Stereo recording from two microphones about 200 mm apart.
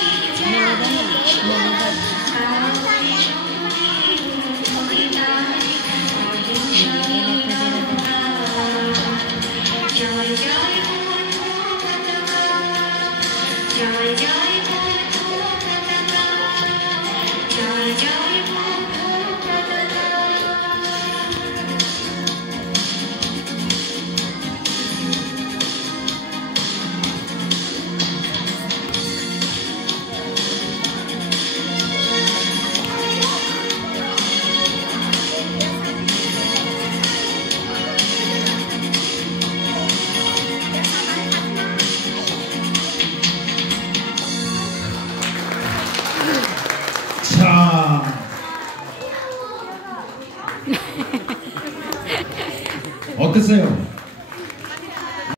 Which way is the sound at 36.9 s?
55° right (ahead or behind).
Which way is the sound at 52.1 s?
Centre (ahead or behind).